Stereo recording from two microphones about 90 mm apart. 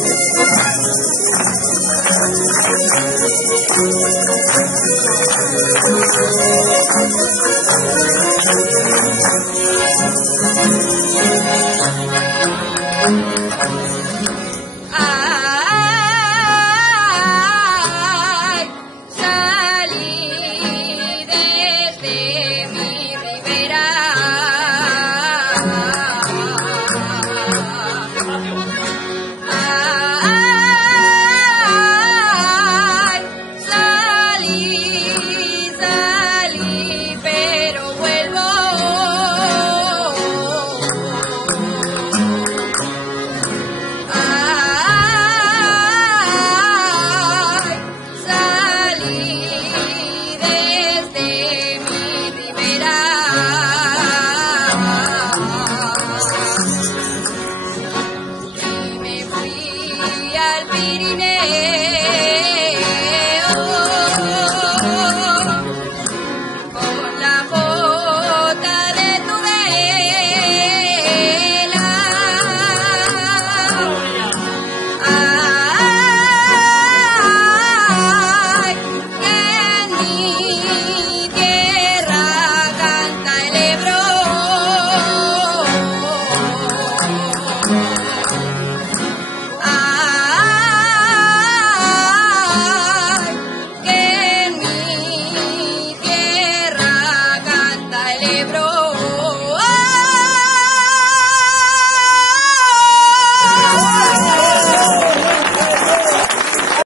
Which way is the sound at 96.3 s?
Centre (ahead or behind).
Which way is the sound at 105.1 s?
40° left (ahead or behind).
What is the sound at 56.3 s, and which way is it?
Music, 20° left (ahead or behind).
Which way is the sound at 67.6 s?
15° right (ahead or behind).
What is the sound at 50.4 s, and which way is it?
Music, 10° right (ahead or behind).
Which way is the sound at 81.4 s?
5° right (ahead or behind).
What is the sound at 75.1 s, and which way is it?
Music, 10° right (ahead or behind).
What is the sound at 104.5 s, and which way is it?
Music, 40° left (ahead or behind).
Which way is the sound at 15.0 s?
10° right (ahead or behind).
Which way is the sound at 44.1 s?
15° right (ahead or behind).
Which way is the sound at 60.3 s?
5° right (ahead or behind).